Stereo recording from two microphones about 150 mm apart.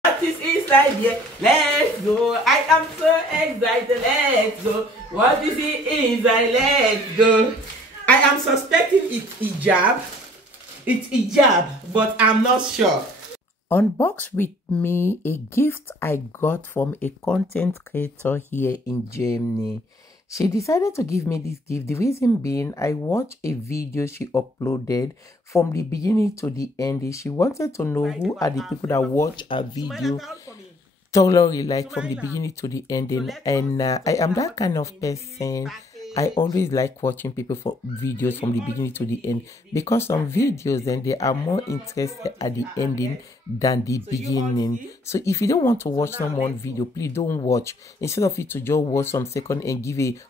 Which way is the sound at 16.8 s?
15° left (ahead or behind).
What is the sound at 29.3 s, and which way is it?
Speech, 30° left (ahead or behind).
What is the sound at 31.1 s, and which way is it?
Speech, 20° left (ahead or behind).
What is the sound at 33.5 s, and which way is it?
Speech, 25° left (ahead or behind).